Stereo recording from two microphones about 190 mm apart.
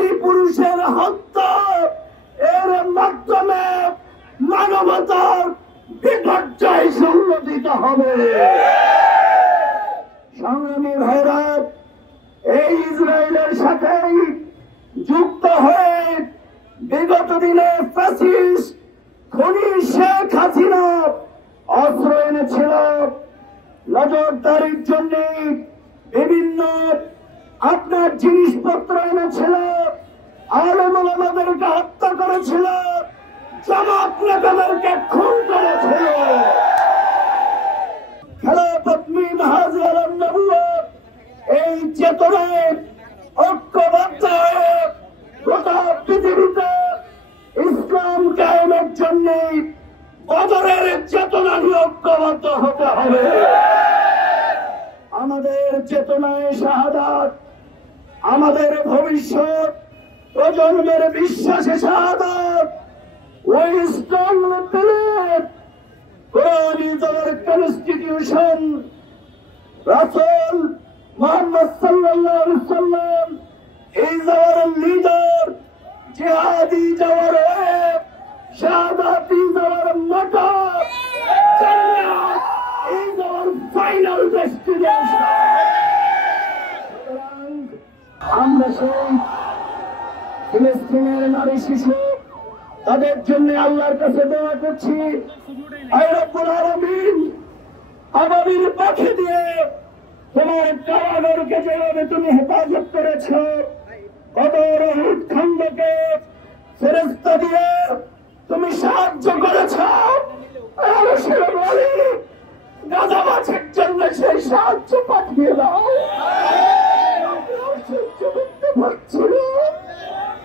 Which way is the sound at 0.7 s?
15° right (ahead or behind).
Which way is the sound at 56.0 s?
30° right (ahead or behind).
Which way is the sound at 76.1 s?
20° right (ahead or behind).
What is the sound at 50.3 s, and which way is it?
A man's voice, centre (ahead or behind).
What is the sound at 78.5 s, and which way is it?
A man's voice, 25° right (ahead or behind).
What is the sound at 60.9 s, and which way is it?
A man's voice, 25° right (ahead or behind).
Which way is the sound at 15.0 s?
20° right (ahead or behind).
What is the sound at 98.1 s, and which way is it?
A man's voice, 25° right (ahead or behind).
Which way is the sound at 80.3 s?
25° right (ahead or behind).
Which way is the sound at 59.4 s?
30° right (ahead or behind).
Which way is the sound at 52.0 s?
25° right (ahead or behind).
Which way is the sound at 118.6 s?
25° right (ahead or behind).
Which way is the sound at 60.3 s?
20° right (ahead or behind).